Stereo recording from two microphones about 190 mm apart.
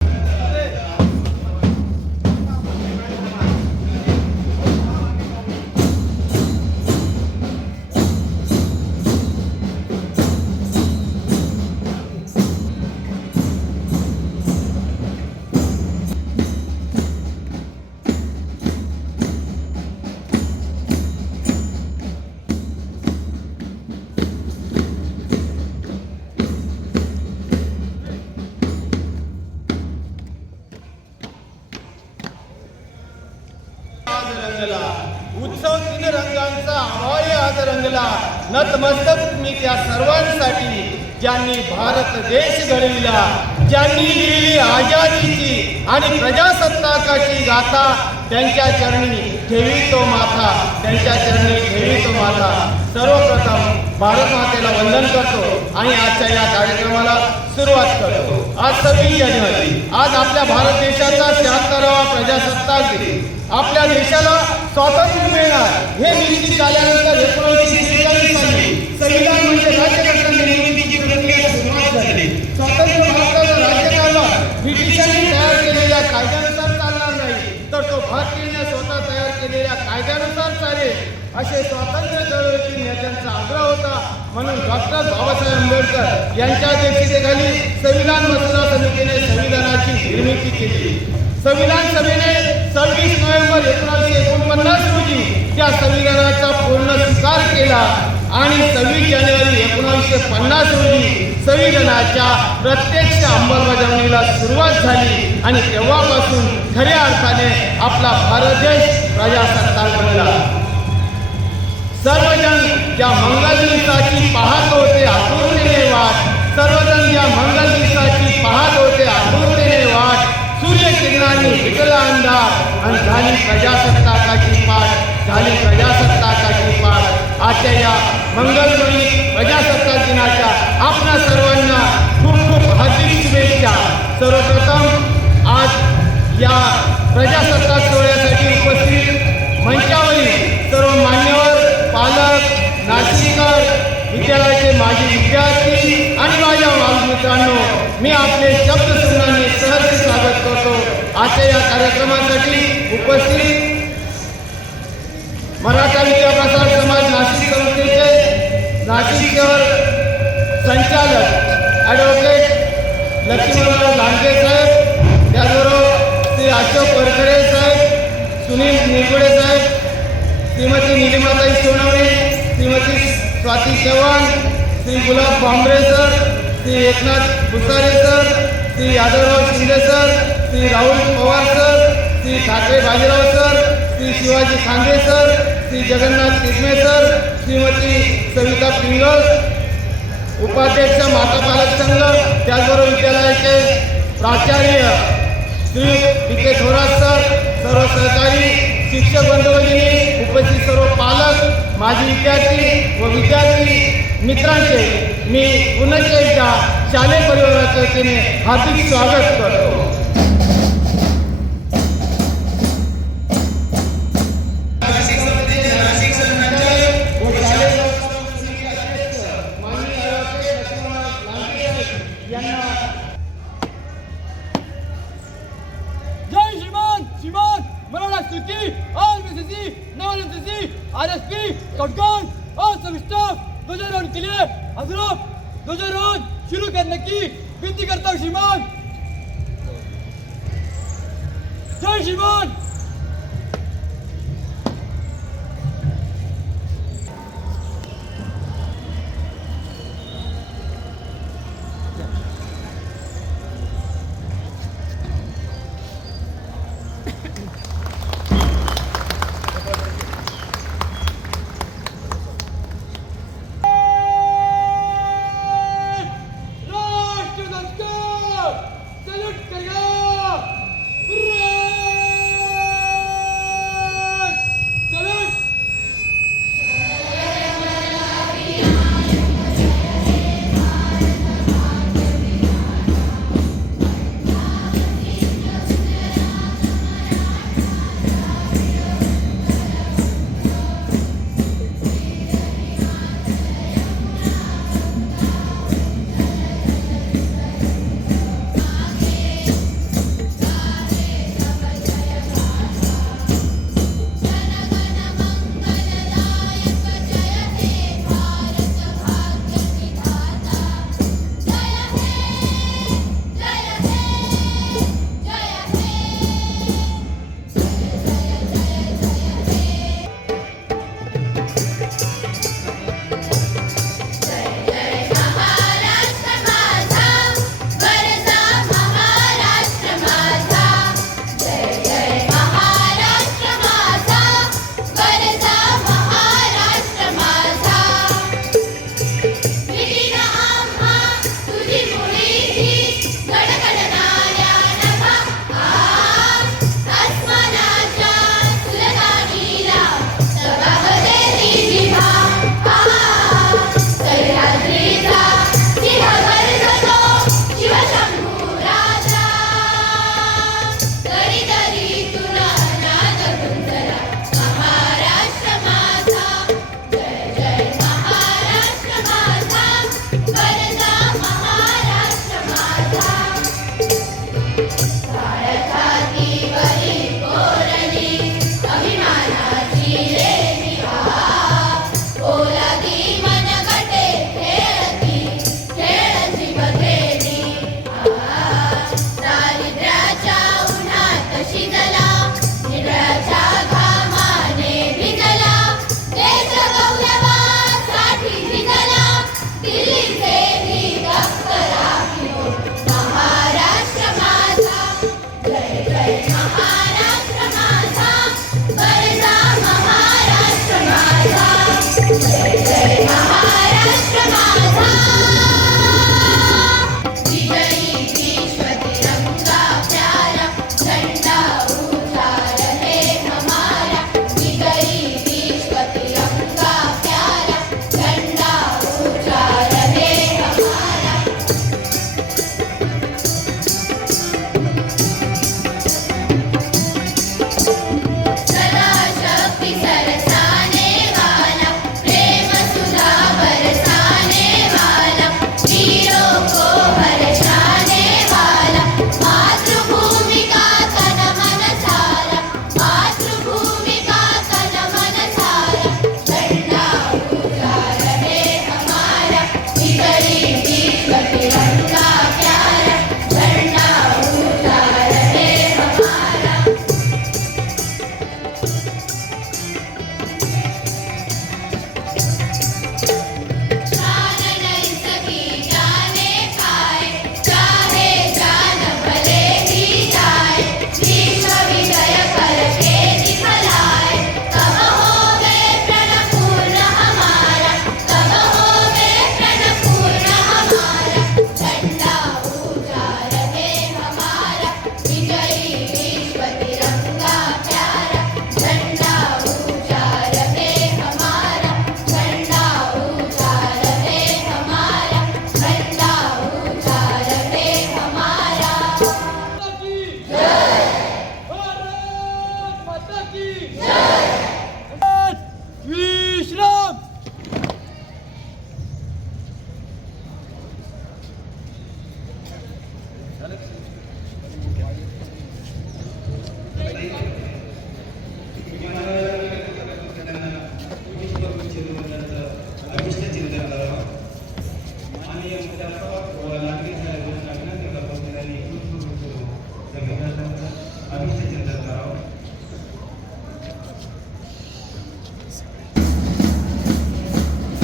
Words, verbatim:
उत्सव तीन रंगांचा हवाई आज रंगला. नतमस्तक मी त्या सर्वांसाठी ज्यांनी भारत देश घडविला, ज्यांनी लिहिली आजादीची आणि प्रजासत्ताकाची गाथा. त्यांच्या चरणी ठेवी तो माथा, त्यांच्या चरणी ठेवी तो माथा. सर्वप्रथम भारत मातेला वंदन करतो आणि आजच्या या कार्यक्रमाला सुरुवात करतो. आज सव्वीस जानेवारी, आज आपल्या भारत देशाचा शहात्तरावा प्रजासत्ताक दिन. आपल्या देशाला स्वातंत्र्य मिळणार हे निश्चित झाल्यानंतर एकोणीसशे शेहेचाळीस साली संविधान म्हणजे राज्यकर्त्यांची निवडणुकीची प्रक्रिया सुरुवात झाली. स्वतंत्र भारताचा राज्यकारभार ब्रिटिशांनी तयार केलेल्या कायद्यानुसार चालणार नाही, तर तो भारतीयांनी स्वतः तयार केलेल्या कायद्यानुसार चालेल असे स्वातंत्र्य चळवळीतील नेत्यांचा आग्रह होता. म्हणून डॉक्टर बाबासाहेब आंबेडकर यांच्या अध्यक्षतेखाली संविधान मसुदा समितीने संविधानाची निर्मिती केली. संविधान सभेने सव्वीस नोव्हेंबर एकोणीसशे एकोणपन्नास रोजी त्या संविधानाचा पूर्ण स्वीकार केला आणि सव्वीस जानेवारी एकोणीसशे पन्नास रोजी संविधानाच्या प्रत्यक्ष अंमलबजावणीला सुरुवात झाली आणि तेव्हापासून खऱ्या अर्थाने आपला भारत देश प्रजासत्ताक बनला. सर्वजण ज्या मंगल दिवसाची पाहत होते आतुरतेने वाट, सर्वजण ज्या मंगल दिवसाची पाहत होते आतुरतेने वाट. सूर्यकिरणांनी विटला अंधार आणि झाली प्रजासत्ताकाची पाठ, झाली प्रजासत्ताकाची पाठ. आजच्या या मंगलमयी प्रजासत्ताक दिनाच्या आपणा सर्वांना खूप खूप हार्दिक शुभेच्छा. सर्वप्रथम आज या प्रजासत्ताक सोहळ्यासाठी उपस्थित मंचावरील सर्व मान्यवर, पालक, नाशिककर, विद्यालयाचे माजी विद्यार्थी आणि माझ्या बालमित्रांनो, मी आपले शब्दसुमनांनी सहर्ष स्वागत करतो. आजच्या या कार्यक्रमासाठी उपस्थित मराठा विद्याप्रसार समाज नाशिक संस्थेचे नाशिक शहर संचालक ॲडव्होकेट लक्ष्मणराव लांडगे साहेब, त्याचबरोबर श्री अशोक वरखडे साहेब, सुनील निरगुडे साहेब, श्रीमती निलिमाताई सोनवणे, श्रीमती स्वाती चव्हाण, श्री गुलाब Bhambare sir, Shri Eknath Bhusare sir, Shri Yadavrao Shinde sir, Shri Rahul Pawar sir, Shri Thackeray Bajirao sir, Shri Shivaji खांदे सर, श्री जगन्नाथ तिरमे सर, श्रीमती सविता पिंगळ, उपाध्यक्ष माता पालक संघ, त्याचबरोबर विद्यालयाचे प्राचार्य श्री पी के थोरात सर, सर्व सहकारी शिक्षक बंधू भगिनी, उपस्थित सर्व पालक, माजी विद्यार्थी व विद्यार्थी मित्रांचे मी पुन्हा एकदा शालेय परिवाराच्या वतीने हार्दिक स्वागत करतो. जय श्रीमान श्रीमान मराठा स्तुती आरबीसीसी नवएनसीसी आरएसपी कटगन और सभी स्टाफ ध्वजारोहण के लिए हजरात ध्वजारोहण शुरू करने की विनती करता हूँ श्रीमान. जय श्रीमान.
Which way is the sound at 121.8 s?
5° left (ahead or behind).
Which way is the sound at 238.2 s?
20° left (ahead or behind).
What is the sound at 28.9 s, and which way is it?
Music, 60° right (ahead or behind).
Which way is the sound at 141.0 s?
5° left (ahead or behind).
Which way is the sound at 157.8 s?
5° left (ahead or behind).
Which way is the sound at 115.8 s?
Centre (ahead or behind).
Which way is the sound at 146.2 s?
5° left (ahead or behind).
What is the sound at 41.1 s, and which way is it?
A man's voice, centre (ahead or behind).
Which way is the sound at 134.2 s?
5° left (ahead or behind).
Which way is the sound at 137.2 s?
5° left (ahead or behind).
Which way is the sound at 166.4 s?
5° left (ahead or behind).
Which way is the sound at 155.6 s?
5° left (ahead or behind).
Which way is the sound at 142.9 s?
5° left (ahead or behind).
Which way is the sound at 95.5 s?
5° left (ahead or behind).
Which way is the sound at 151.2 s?
5° left (ahead or behind).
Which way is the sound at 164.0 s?
5° left (ahead or behind).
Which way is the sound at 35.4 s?
Centre (ahead or behind).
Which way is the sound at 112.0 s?
Centre (ahead or behind).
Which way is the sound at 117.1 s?
5° left (ahead or behind).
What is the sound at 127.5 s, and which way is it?
A man's voice, 5° left (ahead or behind).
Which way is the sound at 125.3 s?
5° left (ahead or behind).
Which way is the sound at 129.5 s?
5° left (ahead or behind).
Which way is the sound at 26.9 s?
55° right (ahead or behind).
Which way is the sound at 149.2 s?
5° left (ahead or behind).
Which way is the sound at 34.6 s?
Centre (ahead or behind).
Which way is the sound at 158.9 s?
5° left (ahead or behind).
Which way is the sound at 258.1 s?
10° left (ahead or behind).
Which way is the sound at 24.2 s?
60° right (ahead or behind).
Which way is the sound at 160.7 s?
5° left (ahead or behind).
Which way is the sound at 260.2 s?
10° left (ahead or behind).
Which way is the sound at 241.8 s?
15° left (ahead or behind).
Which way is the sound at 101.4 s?
Centre (ahead or behind).